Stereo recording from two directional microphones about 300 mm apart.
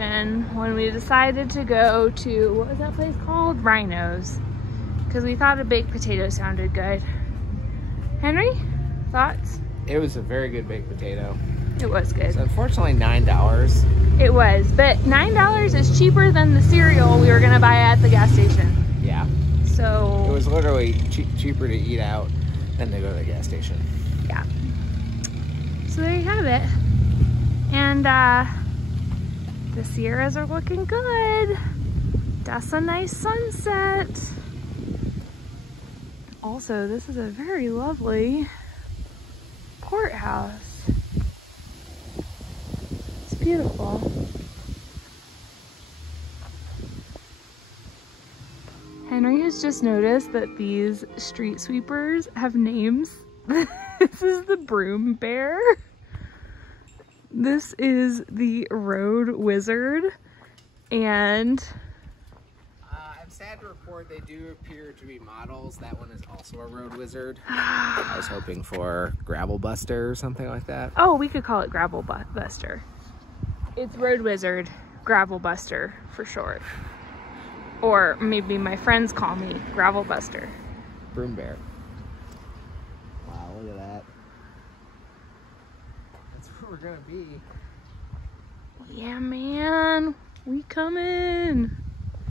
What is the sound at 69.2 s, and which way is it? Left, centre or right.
Speech, centre.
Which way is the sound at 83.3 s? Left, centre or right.
Centre.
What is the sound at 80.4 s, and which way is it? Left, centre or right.
Speech, right.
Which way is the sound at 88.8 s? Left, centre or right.
Centre.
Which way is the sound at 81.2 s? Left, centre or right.
Centre.